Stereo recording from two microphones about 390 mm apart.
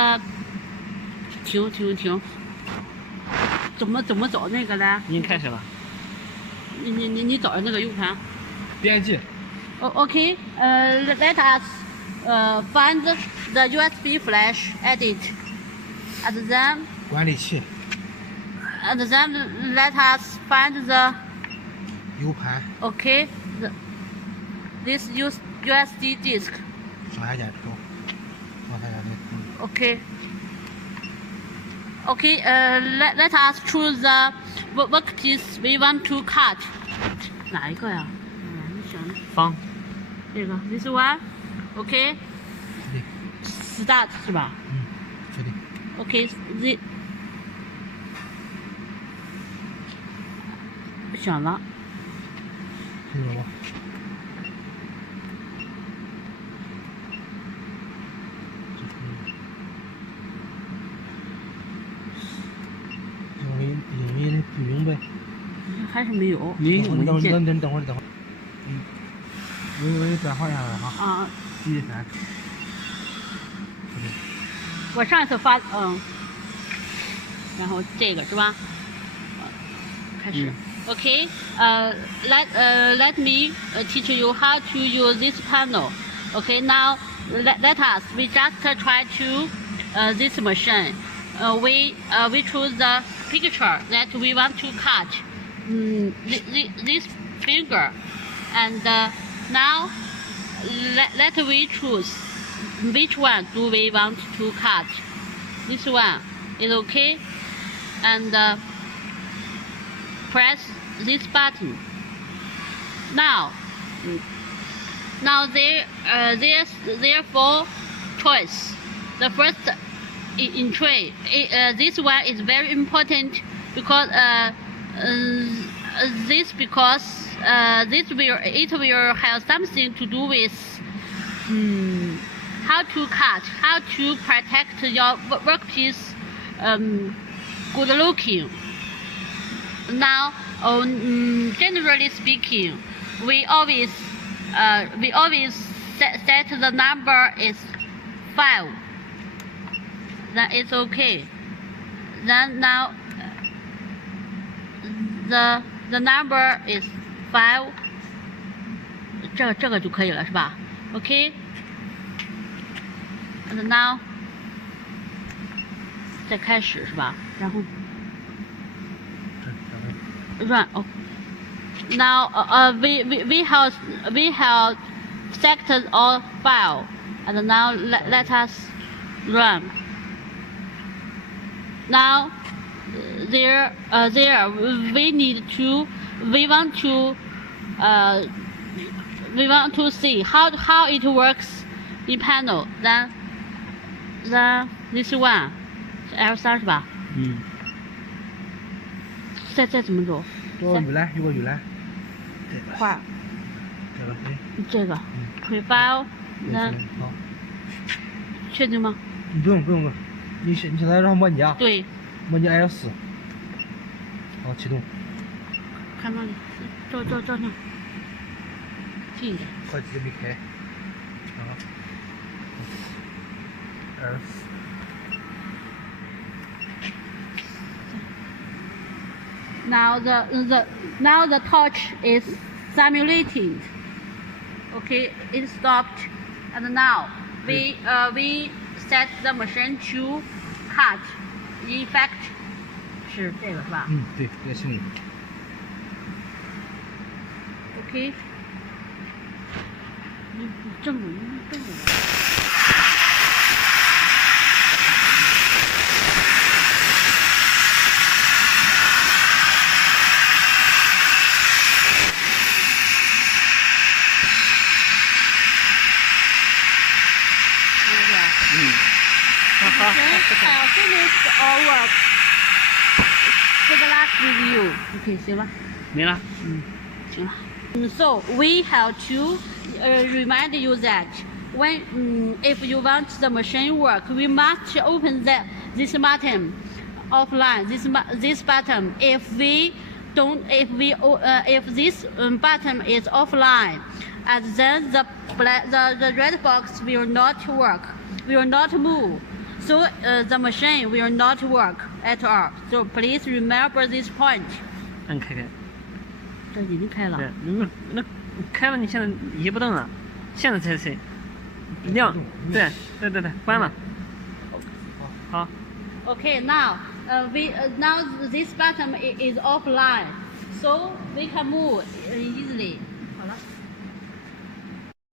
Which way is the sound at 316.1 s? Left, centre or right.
Left.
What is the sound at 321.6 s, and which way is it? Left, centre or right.
Speech, left.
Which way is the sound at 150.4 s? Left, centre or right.
Centre.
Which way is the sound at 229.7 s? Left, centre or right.
Right.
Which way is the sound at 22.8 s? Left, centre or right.
Centre.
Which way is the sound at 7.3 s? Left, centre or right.
Centre.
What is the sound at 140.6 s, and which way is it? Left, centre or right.
A woman's voice, centre.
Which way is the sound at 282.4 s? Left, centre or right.
Left.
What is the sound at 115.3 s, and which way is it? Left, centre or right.
Speech, centre.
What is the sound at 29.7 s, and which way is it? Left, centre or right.
A woman's voice, centre.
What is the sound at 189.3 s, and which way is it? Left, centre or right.
Speech, centre.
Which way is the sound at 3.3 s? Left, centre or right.
Right.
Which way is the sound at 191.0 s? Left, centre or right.
Centre.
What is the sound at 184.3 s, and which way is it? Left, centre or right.
Speech, centre.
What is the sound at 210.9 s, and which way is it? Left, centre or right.
Speech, left.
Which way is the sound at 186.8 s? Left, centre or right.
Right.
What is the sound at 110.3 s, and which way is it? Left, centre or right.
A woman's voice, centre.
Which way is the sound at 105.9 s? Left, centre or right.
Centre.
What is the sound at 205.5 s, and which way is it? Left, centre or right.
Speech, centre.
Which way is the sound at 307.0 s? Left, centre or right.
Left.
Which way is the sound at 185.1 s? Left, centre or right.
Right.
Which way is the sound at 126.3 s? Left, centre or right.
Centre.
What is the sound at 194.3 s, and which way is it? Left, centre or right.
Speech, centre.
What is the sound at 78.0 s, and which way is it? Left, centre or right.
Speech, centre.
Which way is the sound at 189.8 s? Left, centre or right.
Right.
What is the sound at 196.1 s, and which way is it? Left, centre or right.
Speech, centre.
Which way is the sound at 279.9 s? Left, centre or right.
Left.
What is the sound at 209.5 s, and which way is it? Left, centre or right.
Speech, left.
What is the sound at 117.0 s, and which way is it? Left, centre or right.
Speech, centre.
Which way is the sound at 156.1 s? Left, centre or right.
Centre.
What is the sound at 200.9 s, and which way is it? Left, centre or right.
Speech, left.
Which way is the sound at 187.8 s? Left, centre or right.
Centre.